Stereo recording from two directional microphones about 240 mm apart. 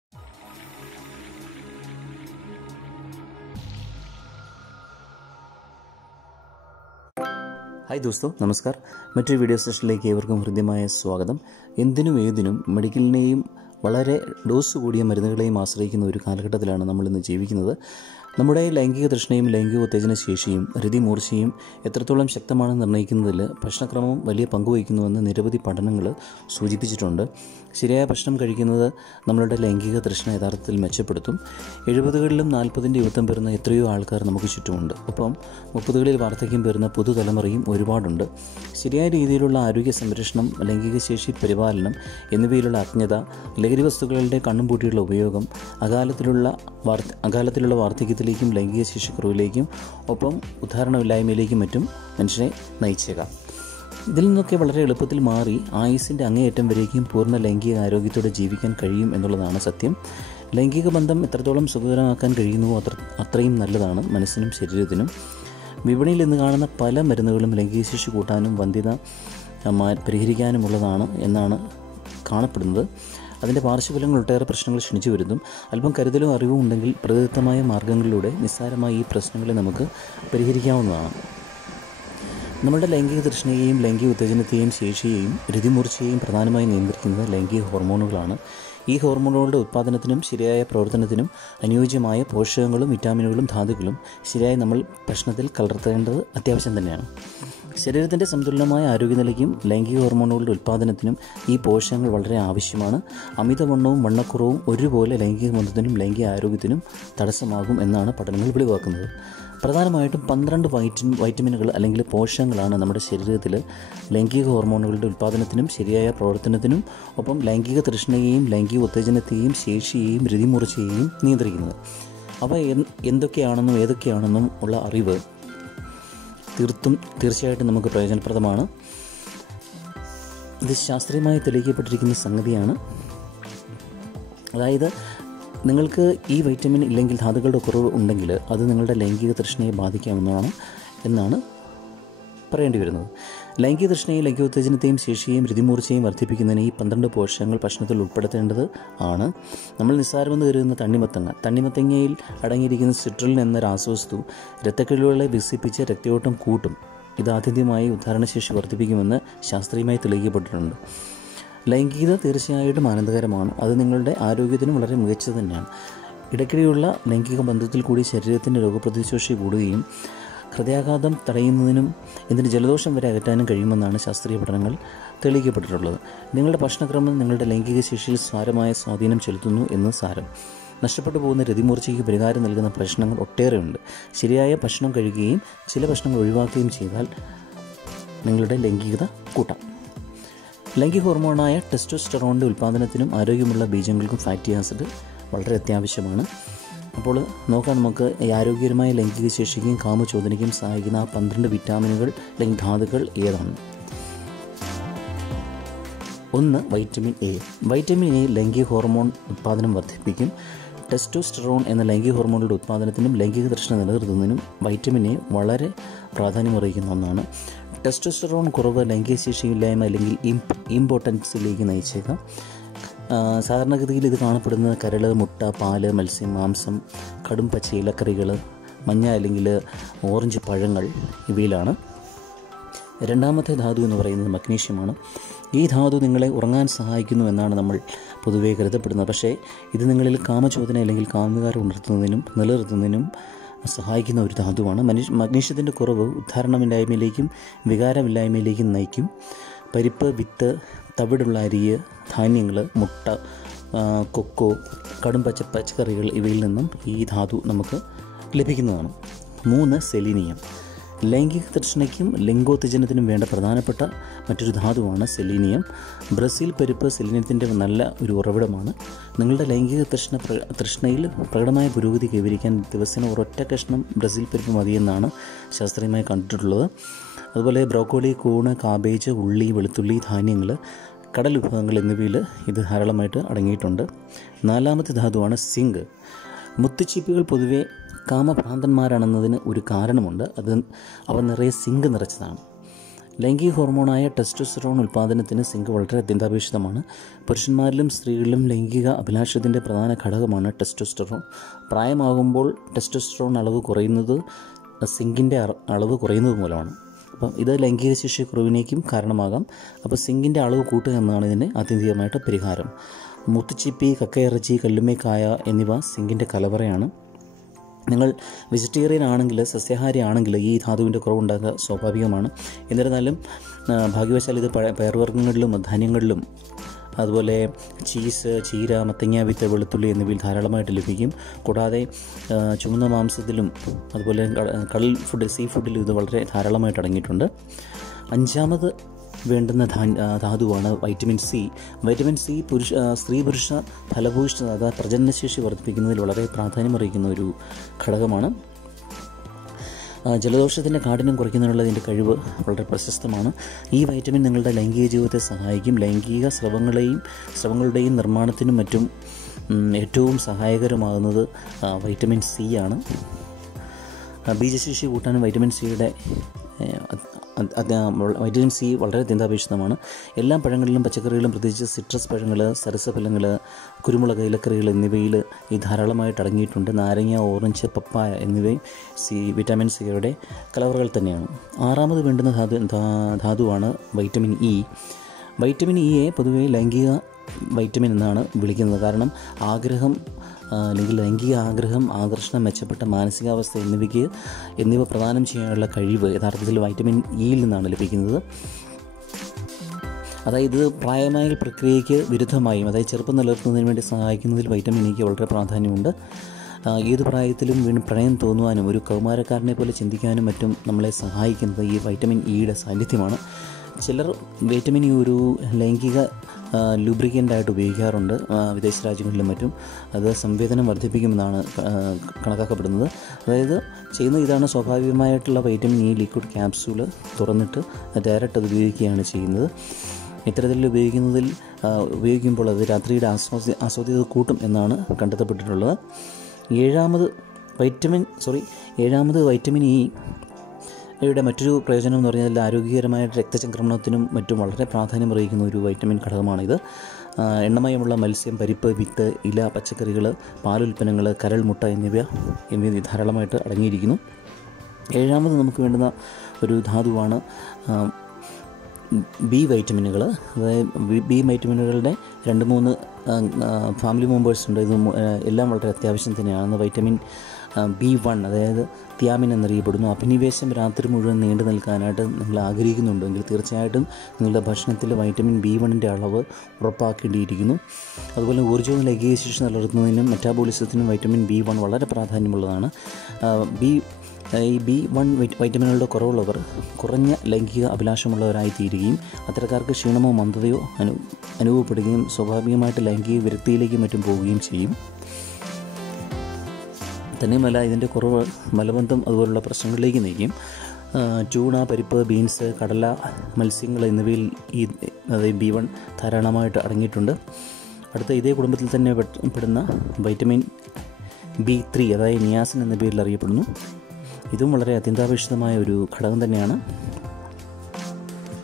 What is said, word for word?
Hi ദോസ്തോ, നമസ്കാർ. മറ്റൊരു video സെഷനിലേക്ക് ഏവർക്കും ഹൃദ്യമായ സ്വാഗതം. എന്തിനും ഏതിനും മെഡിക്കലിനെയും വളരെ ഡോസ് കൂടിയ മരുന്നുകളെയും ആശ്രയിക്കുന്ന ഒരു കാലഘട്ടത്തിലാണ് നമ്മളിന്ന് ജീവിക്കുന്നത്. നമ്മുടെ ലൈംഗിക തൃഷ്ണയും ലൈംഗിക ഉത്തേജന ശേഷിയും രതിമൂർച്ചയും എത്രത്തോളം ശക്തമാണെന്ന് നിർണ്ണയിക്കുന്നതിൽ ഭക്ഷണക്രമം വലിയ പങ്കുവഹിക്കുന്നുവെന്ന് നിരവധി പഠനങ്ങൾ സൂചിപ്പിച്ചിട്ടുണ്ട്. ശരിയായ ഭക്ഷണം കഴിക്കുന്നത് നമ്മളുടെ ലൈംഗിക തൃഷ്ണ യഥാർത്ഥത്തിൽ മെച്ചപ്പെടുത്തും. എഴുപതുകളിലും നാൽപ്പതിൻ്റെ യുവത്വം പേരുന്ന എത്രയോ ആൾക്കാർ നമുക്ക് ചുറ്റുമുണ്ട്. ഒപ്പം മുപ്പതുകളിൽ വാർദ്ധക്യം പേരുന്ന പുതുതലമുറയും ഒരുപാടുണ്ട്. ശരിയായ രീതിയിലുള്ള ആരോഗ്യ സംരക്ഷണം, ലൈംഗിക ശേഷി പരിപാലനം എന്നിവയിലുള്ള അജ്ഞത, ലഹരി വസ്തുക്കളുടെ കണ്ണും പൂട്ടിയുള്ള ഉപയോഗം, അകാലത്തിലുള്ള വാർദ്ധ അകാലത്തിലുള്ള വാർദ്ധക്യത്തിലേക്കും ലൈംഗിക ശേഷിക്കുറവിലേക്കും ഒപ്പം ഉദാഹരണമില്ലായ്മയിലേക്കും മറ്റും മനുഷ്യനെ നയിച്ചേക്കാം. ഇതിൽ നിന്നൊക്കെ വളരെ എളുപ്പത്തിൽ മാറി ആയുസിൻ്റെ അങ്ങേയറ്റം വരേക്കും പൂർണ്ണ ലൈംഗിക ആരോഗ്യത്തോടെ ജീവിക്കാൻ കഴിയും എന്നുള്ളതാണ് സത്യം. ലൈംഗിക ബന്ധം എത്രത്തോളം സുഖകരമാക്കാൻ കഴിയുന്നുവോ അത്ര അത്രയും നല്ലതാണ് മനസ്സിനും ശരീരത്തിനും. വിപണിയിൽ ഇന്ന് കാണുന്ന പല മരുന്നുകളും ലൈംഗിക ശേഷി കൂട്ടാനും വന്ധ്യത പരിഹരിക്കാനുമുള്ളതാണ് എന്നാണ് കാണപ്പെടുന്നത്. അതിൻ്റെ പാർശ്വഫലങ്ങൾ ഒട്ടേറെ പ്രശ്നങ്ങൾ ക്ഷണിച്ചു വരുന്നു. അല്പം കരുതലും അറിവും ഉണ്ടെങ്കിൽ പ്രകൃതിദത്തമായ മാർഗ്ഗങ്ങളിലൂടെ നിസ്സാരമായി ഈ പ്രശ്നങ്ങളെ നമുക്ക് പരിഹരിക്കാവുന്നതാണ്. നമ്മുടെ ലൈംഗിക തൃഷ്ണയെയും ലൈംഗിക ഉത്തേജനത്തെയും ശേഷിയെയും രതിമൂർച്ചയെയും പ്രധാനമായും നിയന്ത്രിക്കുന്നത് ലൈംഗിക ഹോർമോണുകളാണ്. ഈ ഹോർമോണുകളുടെ ഉത്പാദനത്തിനും ശരിയായ പ്രവർത്തനത്തിനും അനുയോജ്യമായ പോഷകങ്ങളും വിറ്റാമിനുകളും ധാതുക്കളും ശരിയായി നമ്മൾ ഭക്ഷണത്തിൽ കലർത്തേണ്ടത് അത്യാവശ്യം തന്നെയാണ്. ശരീരത്തിൻ്റെ സന്തുലനമായ ആരോഗ്യനിലയ്ക്കും ലൈംഗിക ഹോർമോണുകളുടെ ഉത്പാദനത്തിനും ഈ പോഷകങ്ങൾ വളരെ ആവശ്യമാണ്. അമിതവണ്ണവും വണ്ണക്കുറവും ഒരുപോലെ ലൈംഗിക ബന്ധത്തിനും ലൈംഗിക ആരോഗ്യത്തിനും തടസ്സമാകും എന്നാണ് പഠനങ്ങൾ വെളിവാക്കുന്നത്. പ്രധാനമായിട്ടും പന്ത്രണ്ട് വൈറ്റമിൻ വൈറ്റമിനുകൾ അല്ലെങ്കിൽ പോഷകങ്ങളാണ് നമ്മുടെ ശരീരത്തിൽ ലൈംഗിക ഹോർമോണുകളുടെ ഉത്പാദനത്തിനും ശരിയായ പ്രവർത്തനത്തിനും ഒപ്പം ലൈംഗിക തൃഷ്ണയെയും ലൈംഗിക ഉത്തേജനത്തെയും ശേഷിയെയും രതിമൂർച്ചയെയും നിയന്ത്രിക്കുന്നത്. അവ എന്തൊക്കെയാണെന്നും ഏതൊക്കെയാണെന്നും ഉള്ള അറിവ് തീർത്തും തീർച്ചയായിട്ടും നമുക്ക് പ്രയോജനപ്രദമാണ്. ഇത് ശാസ്ത്രീയമായി തെളിയിക്കപ്പെട്ടിരിക്കുന്ന സംഗതിയാണ്. അതായത് നിങ്ങൾക്ക് ഈ വൈറ്റമിൻ ഇല്ലെങ്കിൽ ധാതുക്കളുടെ കുറവ് ഉണ്ടെങ്കിൽ അത് നിങ്ങളുടെ ലൈംഗിക തൃഷ്ണയെ ബാധിക്കാമെന്നാണ് എന്നാണ് പറയേണ്ടി വരുന്നത്. ലൈംഗിക തൃഷ്ണയും ലൈംഗിക ഉത്തേജനത്തെയും ശേഷിയെയും രതിമൂർച്ചയും വർദ്ധിപ്പിക്കുന്നതിന് ഈ പന്ത്രണ്ട് പോഷകങ്ങൾ ഭക്ഷണത്തിൽ ഉൾപ്പെടുത്തേണ്ടത് ആണ്. നമ്മൾ നിസ്സാരമെന്ന് കരുതുന്ന തണ്ണിമത്തങ്ങ തണ്ണിമത്തങ്ങയിൽ അടങ്ങിയിരിക്കുന്ന സിട്രലിൻ എന്ന രാസവസ്തു രക്തക്കുഴലുകളെ വികസിപ്പിച്ച് രക്തയോട്ടം കൂട്ടും. ഇത് ആത്യന്തികമായി ഉദ്ധാരണശേഷി വർദ്ധിപ്പിക്കുമെന്ന് ശാസ്ത്രീയമായി തെളിയിക്കപ്പെട്ടിട്ടുണ്ട്. ലൈംഗികത തീർച്ചയായിട്ടും ആനന്ദകരമാണ്. അത് നിങ്ങളുടെ ആരോഗ്യത്തിനും വളരെ മികച്ചത് തന്നെയാണ്. ഇടയ്ക്കിടെയുള്ള ലൈംഗിക ബന്ധത്തിൽ കൂടി ശരീരത്തിൻ്റെ രോഗപ്രതിരോധശേഷി കൂടുകയും ഹൃദയാഘാതം തടയുന്നതിനും ഇതിന് ജലദോഷം വരെ അകറ്റാനും കഴിയുമെന്നാണ് ശാസ്ത്രീയ പഠനങ്ങൾ തെളിയിക്കപ്പെട്ടിട്ടുള്ളത്. നിങ്ങളുടെ ഭക്ഷണക്രമം നിങ്ങളുടെ ലൈംഗിക ശേഷിയിൽ സാരമായ സ്വാധീനം ചെലുത്തുന്നു എന്ന് സാരം. നഷ്ടപ്പെട്ടു പോകുന്ന രതിമൂർച്ചയ്ക്ക് പരിഹാരം നൽകുന്ന പ്രശ്നങ്ങൾ ഒട്ടേറെയുണ്ട്. ശരിയായ ഭക്ഷണം കഴിക്കുകയും ചില ഭക്ഷണങ്ങൾ ഒഴിവാക്കുകയും ചെയ്താൽ നിങ്ങളുടെ ലൈംഗികത കൂട്ടാം. ലൈംഗിക ഹോർമോണായ ടെസ്റ്റോസ്റ്റെറോണിൻ്റെ ഉൽപ്പാദനത്തിനും ആരോഗ്യമുള്ള ബീജങ്ങൾക്കും ഫാറ്റി ആസിഡ് വളരെ അത്യാവശ്യമാണ്. അപ്പോൾ നോക്കാം നമുക്ക് ഈ ആരോഗ്യകരമായ ലൈംഗിക ശേഷിക്കും കാമചോദനയ്ക്കും സഹായിക്കുന്ന ആ പന്ത്രണ്ട് വിറ്റാമിനുകൾ അല്ലെങ്കിൽ ധാതുക്കൾ ഏതാണ്. ഒന്ന്, വൈറ്റമിൻ എ. വൈറ്റമിൻ എ ലൈംഗിക ഹോർമോൺ ഉത്പാദനം വർദ്ധിപ്പിക്കും. ടെസ്റ്റോസ്റ്റെറോൺ എന്ന ലൈംഗിക ഹോർമോണുകളുടെ ഉത്പാദനത്തിനും ലൈംഗിക തൃഷ്ണ നിലനിർത്തുന്നതിനും വൈറ്റമിൻ എ വളരെ പ്രാധാന്യമറിയിക്കുന്ന ഒന്നാണ്. ടെസ്റ്റോസ്റ്റെറോൺ കുറവ് ലൈംഗിക ശേഷിയില്ലായ്മ അല്ലെങ്കിൽ ഇംപ് ഇമ്പോർട്ടൻസിലേക്ക് നയിച്ചേക്കാം. സാധാരണഗതിയിൽ ഇത് കാണപ്പെടുന്നത് കരൾ, മുട്ട, പാല്, മത്സ്യം, മാംസം, കടും പച്ച ഇലക്കറികൾ, മഞ്ഞ അല്ലെങ്കിൽ ഓറഞ്ച് പഴങ്ങൾ ഇവയിലാണ്. രണ്ടാമത്തെ ധാതു എന്ന് പറയുന്നത് മഗ്നീഷ്യമാണ്. ഈ ധാതു നിങ്ങളെ ഉറങ്ങാൻ സഹായിക്കുന്നു എന്നാണ് നമ്മൾ പൊതുവേ കരുതപ്പെടുന്നത്. പക്ഷേ ഇത് നിങ്ങളിൽ കാമചോദന അല്ലെങ്കിൽ കാമവികാരം ഉണർത്തുന്നതിനും നിലനിർത്തുന്നതിനും സഹായിക്കുന്ന ഒരു ധാതുവാണ്. മനുഷ്യ മഗ്നീഷ്യത്തിൻ്റെ കുറവ് ഉദ്ധാരണമില്ലായ്മയിലേക്കും വികാരമില്ലായ്മയിലേക്കും നയിക്കും. പരിപ്പ്, വിത്ത്, തവിടുള്ള അരി, ധാന്യങ്ങൾ, മുട്ട, കൊക്കോ, കടും പച്ച പച്ചക്കറികൾ ഇവയിൽ നിന്നും ഈ ധാതു നമുക്ക് ലഭിക്കുന്നതാണ്. മൂന്ന്, സെലീനിയം. ലൈംഗിക തൃഷ്ണയ്ക്കും ലിംഗോത്തേജനത്തിനും വേണ്ട പ്രധാനപ്പെട്ട മറ്റൊരു ധാതുവാണ് സെലീനിയം. ബ്രസീൽ പരിപ്പ് സെലീനിയത്തിൻ്റെ നല്ല ഒരു ഉറവിടമാണ്. നിങ്ങളുടെ ലൈംഗിക തൃഷ്ണ തൃഷ്ണയിൽ പ്രകടമായ പുരോഗതി കൈവരിക്കാൻ ദിവസേന ഒരൊറ്റ കഷ്ണം ബ്രസീൽ പരിപ്പ് മതിയെന്നാണ് ശാസ്ത്രീയമായി കണ്ടിട്ടുള്ളത്. അതുപോലെ ബ്രോക്കോളി, കൂണ്, കാബേജ്, ഉള്ളി, വെളുത്തുള്ളി, ധാന്യങ്ങൾ, കടൽ വിഭവങ്ങൾ എന്നിവയിൽ ഇത് ധാരാളമായിട്ട് അടങ്ങിയിട്ടുണ്ട്. നാലാമത്തെ ധാതുവാണ് സിങ്ക്. മുത്തുച്ചിപ്പികൾ പൊതുവെ കാമഭ്രാന്തന്മാരാണെന്നതിന് ഒരു കാരണമുണ്ട്. അത് അവ നിറയെ സിങ്ക് നിറച്ചതാണ്. ലൈംഗിക ഹോർമോണായ ടെസ്റ്റോസ്റ്ററോൺ ഉൽപ്പാദനത്തിന് സിങ്ക് വളരെ അത്യന്താപേക്ഷിതമാണ്. പുരുഷന്മാരിലും സ്ത്രീകളിലും ലൈംഗിക അഭിലാഷത്തിൻ്റെ പ്രധാന ഘടകമാണ് ടെസ്റ്റോസ്റ്ററോൺ. പ്രായമാകുമ്പോൾ ടെസ്റ്റോസ്റ്ററോൺ അളവ് കുറയുന്നത് സിങ്കിൻ്റെ അളവ് കുറയുന്നത് മൂലമാണ്. അപ്പം ഇത് ലൈംഗിക ശേഷിക്കുറവിനേക്കും കാരണമാകാം. അപ്പോൾ സിങ്കിൻ്റെ അളവ് കൂട്ടുക എന്നതാണ് ഇതിൻ്റെ ആത്യന്തികമായിട്ട് പരിഹാരം. മുത്തുച്ചിപ്പി, കക്കയിറച്ചി, കല്ലുമ്മേക്കായ എന്നിവ സിങ്കിൻ്റെ കലവറയാണ്. നിങ്ങൾ വെജിറ്റേറിയൻ ആണെങ്കിൽ, സസ്യാഹാരി ആണെങ്കിൽ ഈ ധാതുവിൻ്റെ കുറവുണ്ടാകുക സ്വാഭാവികമാണ്. എന്നിരുന്നാലും ഭാഗ്യവശാൽ ഇത് പയർവർഗ്ഗങ്ങളിലും ധാന്യങ്ങളിലും അതുപോലെ ചീസ്, ചീര, മത്തങ്ങ വിത്ത്, വെളുത്തുള്ളി എന്നിവയിൽ ധാരാളമായിട്ട് ലഭിക്കും. കൂടാതെ ചുവന്ന മാംസത്തിലും അതുപോലെ കടൽ ഫുഡ്, സീ ഫുഡിലും ഇത് വളരെ ധാരാളമായിട്ട് അടങ്ങിയിട്ടുണ്ട്. അഞ്ചാമത് വേണ്ടുന്ന ധാതുവാണ് വൈറ്റമിൻ സി. വൈറ്റമിൻ സി പുരുഷ സ്ത്രീ പുരുഷ ഫലഭൂയിഷ്ഠത അതായത് പ്രജനനശേഷി വർദ്ധിപ്പിക്കുന്നതിൽ വളരെ പ്രാധാന്യമറിയിക്കുന്ന ഒരു ഘടകമാണ്. ജലദോഷത്തിൻ്റെ കാഠിന്യം കുറയ്ക്കുന്നതിനുള്ള ഇതിൻ്റെ കഴിവ് വളരെ പ്രശസ്തമാണ്. ഈ വൈറ്റമിൻ നിങ്ങളുടെ ലൈംഗിക ജീവിതത്തെ സഹായിക്കും. ലൈംഗിക സ്രവങ്ങളെയും സ്രവങ്ങളുടെയും നിർമ്മാണത്തിനും മറ്റും ഏറ്റവും സഹായകരമാകുന്നത് വൈറ്റമിൻ സി ആണ്. ബീജശേഷി കൂട്ടാനും വൈറ്റമിൻ സിയുടെ വൈറ്റമിൻ സി വളരെ അത്യന്താപേക്ഷിതമാണ്. എല്ലാ പഴങ്ങളിലും പച്ചക്കറികളിലും പ്രത്യേകിച്ച് സിട്രസ് പഴങ്ങൾ, സരസഫലങ്ങൾ, കുരുമുളക്, ഇലക്കറികൾ എന്നിവയിൽ ഈ ധാരാളമായിട്ട് അടങ്ങിയിട്ടുണ്ട്. നാരങ്ങ, ഓറഞ്ച്, പപ്പായ എന്നിവയും സി വിറ്റാമിൻ സിയുടെ കലവറകൾ തന്നെയാണ്. ആറാമത് വേണ്ടുന്ന ധാതു ധാതുവാണ് വൈറ്റമിൻ ഇ. വൈറ്റമിൻ ഇയെ പൊതുവെ ലൈംഗിക വൈറ്റമിൻ എന്നാണ് വിളിക്കുന്നത്. കാരണം ആഗ്രഹം അല്ലെങ്കിൽ ലൈംഗിക ആഗ്രഹം, ആകർഷണം, മെച്ചപ്പെട്ട മാനസികാവസ്ഥ എന്നിവയ്ക്ക് എന്നിവ പ്രദാനം ചെയ്യാനുള്ള കഴിവ് യഥാർത്ഥത്തിൽ വൈറ്റമിൻ ഇയിൽ നിന്നാണ് ലഭിക്കുന്നത്. അതായത് പ്രായമായ പ്രക്രിയയ്ക്ക് വിരുദ്ധമായും അതായത് ചെറുപ്പം നിലനിർത്തുന്നതിന് വേണ്ടി സഹായിക്കുന്നതിൽ വൈറ്റമിൻ ഇക്ക് വളരെ പ്രാധാന്യമുണ്ട്. ഏത് പ്രായത്തിലും വീണ്ടും പ്രണയം തോന്നുവാനും ഒരു കൗമാരക്കാരനെ പോലെ ചിന്തിക്കാനും മറ്റും നമ്മളെ സഹായിക്കുന്നത് ഈ വൈറ്റമിൻ ഇയുടെ സാന്നിധ്യമാണ്. ചിലർ വൈറ്റമിൻ ഇ ഒരു ലൈംഗിക ലൂബ്രിക്കൻ്റായിട്ട് ഉപയോഗിക്കാറുണ്ട് വിദേശ രാജ്യങ്ങളിലും മറ്റും. അത് സംവേദനം വർദ്ധിപ്പിക്കുമെന്നാണ് കണക്കാക്കപ്പെടുന്നത്. അതായത് ചെയ്യുന്ന ഇതാണ്, സ്വാഭാവികമായിട്ടുള്ള വൈറ്റമിൻ ഇ ലിക്വിഡ് ക്യാപ്സ്യൂൾ തുറന്നിട്ട് ഡയറക്റ്റ് അത് ഉപയോഗിക്കുകയാണ് ചെയ്യുന്നത്. ഇത്തരത്തിൽ ഉപയോഗിക്കുന്നതിൽ ഉപയോഗിക്കുമ്പോൾ അത് രാത്രിയുടെ ആസ്വാദ്യ ആസ്വാദ്യത കൂട്ടും എന്നാണ് കണ്ടെത്തപ്പെട്ടിട്ടുള്ളത്. ഏഴാമത് വൈറ്റമിൻ സോറി ഏഴാമത് വൈറ്റമിൻ ഇ യുടെ മറ്റൊരു പ്രയോജനം എന്ന് പറഞ്ഞാൽ ആരോഗ്യകരമായ രക്തചംക്രമണത്തിനും മറ്റും വളരെ പ്രാധാന്യം അറിയിക്കുന്ന ഒരു വൈറ്റമിൻ ഘടകമാണിത്. എണ്ണമയമുള്ള മത്സ്യം, പരിപ്പ്, വിത്ത്, ഇല, പച്ചക്കറികൾ, പാലുൽപ്പന്നങ്ങൾ, കരൾ, മുട്ട എന്നിവ എന്നിവ ധാരാളമായിട്ട് അടങ്ങിയിരിക്കുന്നു. ഏഴാമത് നമുക്ക് വേണ്ടുന്ന ഒരു ധാതുവാണ് ബി വൈറ്റമിനുകൾ. അതായത് ബി വൈറ്റമിനുകളുടെ രണ്ട് മൂന്ന് ഫാമിലി മെമ്പേഴ്സ് ഉണ്ട്. ഇത് എല്ലാം വളരെ അത്യാവശ്യം തന്നെയാണ്. വൈറ്റമിൻ ബി വൺ അതായത് തിയാമിൻ എന്നറിയപ്പെടുന്നു. അഭിനിവേശം രാത്രി മുഴുവൻ നീണ്ടു നിൽക്കാനായിട്ട് നിങ്ങൾ ആഗ്രഹിക്കുന്നുണ്ടെങ്കിൽ തീർച്ചയായിട്ടും നിങ്ങളുടെ ഭക്ഷണത്തിൽ വൈറ്റമിൻ ബി വണ്ണിൻ്റെ അളവ് ഉറപ്പാക്കേണ്ടിയിരിക്കുന്നു. അതുപോലെ ഊർജ്ജവും ലൈംഗിക ശേഷി നിലനിർത്തുന്നതിനും മെറ്റാബോളിസത്തിനും വൈറ്റമിൻ ബി വൺ വളരെ പ്രാധാന്യമുള്ളതാണ്. ബി ഈ ബി വൺ വൈറ്റമിനുകളുടെ കുറവുള്ളവർ കുറഞ്ഞ ലൈംഗിക അഭിലാഷമുള്ളവരായി തീരുകയും അത്തരക്കാർക്ക് ക്ഷീണമോ മന്ദതയോ അനു അനുഭവപ്പെടുകയും സ്വാഭാവികമായിട്ട് ലൈംഗിക വിരക്തിയിലേക്കും മറ്റും പോവുകയും ചെയ്യും. തന്നെയുമല്ല ഇതിൻ്റെ കുറവ് മലബന്ധം അതുപോലുള്ള പ്രശ്നങ്ങളിലേക്ക് നയിക്കും. ചൂണ, പരിപ്പ്, ബീൻസ്, കടല, മത്സ്യങ്ങൾ എന്നിവയിൽ ഈ അതായത് ബി വൺ ധാരാളമായിട്ട് അടങ്ങിയിട്ടുണ്ട്. അടുത്ത ഇതേ കുടുംബത്തിൽ തന്നെ പെടുന്ന വൈറ്റമിൻ ബി ത്രീ അതായത് നിയാസിൻ എന്ന പേരിൽ അറിയപ്പെടുന്നു. ഇതും വളരെ അത്യന്താപേക്ഷിതമായ ഒരു ഘടകം തന്നെയാണ്.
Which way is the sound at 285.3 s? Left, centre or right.
Left.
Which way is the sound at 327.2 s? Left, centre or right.
Left.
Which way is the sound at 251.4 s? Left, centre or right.
Left.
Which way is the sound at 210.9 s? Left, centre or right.
Left.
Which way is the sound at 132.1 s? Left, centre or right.
Left.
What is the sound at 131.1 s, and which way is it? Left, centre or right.
Speech, left.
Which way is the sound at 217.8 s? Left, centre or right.
Left.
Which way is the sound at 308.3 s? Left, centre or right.
Left.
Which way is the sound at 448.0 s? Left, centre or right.
Left.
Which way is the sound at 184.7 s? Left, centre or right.
Left.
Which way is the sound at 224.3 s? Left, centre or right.
Left.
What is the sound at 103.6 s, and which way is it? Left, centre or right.
Speech, left.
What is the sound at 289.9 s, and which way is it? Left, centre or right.
Speech, left.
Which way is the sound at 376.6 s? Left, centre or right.
Left.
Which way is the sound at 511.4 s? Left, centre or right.
Left.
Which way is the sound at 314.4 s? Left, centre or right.
Left.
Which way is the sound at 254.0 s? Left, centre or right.
Left.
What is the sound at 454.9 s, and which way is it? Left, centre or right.
Speech, left.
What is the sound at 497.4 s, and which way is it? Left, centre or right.
Speech, left.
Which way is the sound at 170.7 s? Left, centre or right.
Left.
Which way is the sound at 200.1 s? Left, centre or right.
Left.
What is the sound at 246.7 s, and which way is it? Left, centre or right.
Speech, left.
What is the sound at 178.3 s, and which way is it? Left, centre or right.
Speech, left.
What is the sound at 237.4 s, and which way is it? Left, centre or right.
Speech, left.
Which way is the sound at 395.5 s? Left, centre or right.
Left.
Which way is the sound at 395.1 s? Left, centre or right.
Left.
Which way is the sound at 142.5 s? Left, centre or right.
Left.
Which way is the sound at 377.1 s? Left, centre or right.
Left.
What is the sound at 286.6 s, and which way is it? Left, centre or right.
Speech, left.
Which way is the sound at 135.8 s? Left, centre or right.
Left.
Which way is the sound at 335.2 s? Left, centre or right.
Left.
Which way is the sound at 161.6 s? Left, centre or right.
Left.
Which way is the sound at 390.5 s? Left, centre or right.
Left.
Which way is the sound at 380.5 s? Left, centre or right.
Left.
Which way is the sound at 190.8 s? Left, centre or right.
Left.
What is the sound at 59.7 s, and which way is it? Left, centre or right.
Speech, left.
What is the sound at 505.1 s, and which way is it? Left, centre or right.
Speech, left.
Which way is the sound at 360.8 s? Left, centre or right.
Left.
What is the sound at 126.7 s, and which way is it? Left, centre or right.
Speech, left.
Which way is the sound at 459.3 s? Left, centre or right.
Left.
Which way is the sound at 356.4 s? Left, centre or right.
Left.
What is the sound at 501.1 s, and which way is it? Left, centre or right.
Speech, left.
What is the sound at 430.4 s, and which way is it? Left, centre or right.
Speech, left.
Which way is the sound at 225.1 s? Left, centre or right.
Left.